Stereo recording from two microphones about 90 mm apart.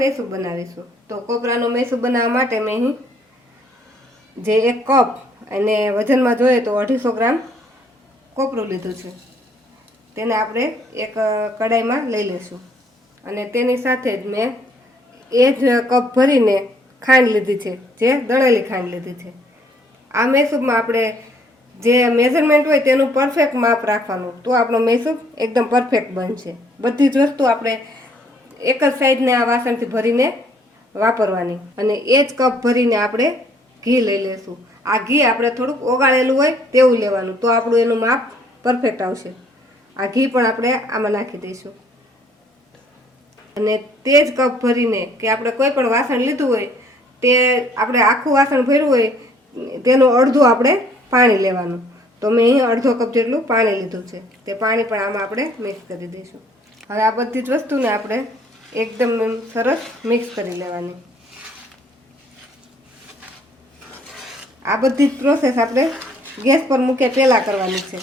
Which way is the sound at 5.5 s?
25° right (ahead or behind).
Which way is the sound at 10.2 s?
35° right (ahead or behind).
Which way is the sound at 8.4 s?
30° right (ahead or behind).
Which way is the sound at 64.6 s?
35° right (ahead or behind).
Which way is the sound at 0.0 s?
35° right (ahead or behind).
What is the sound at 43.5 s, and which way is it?
A woman's voice, 40° right (ahead or behind).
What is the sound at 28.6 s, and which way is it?
A woman's voice, 35° right (ahead or behind).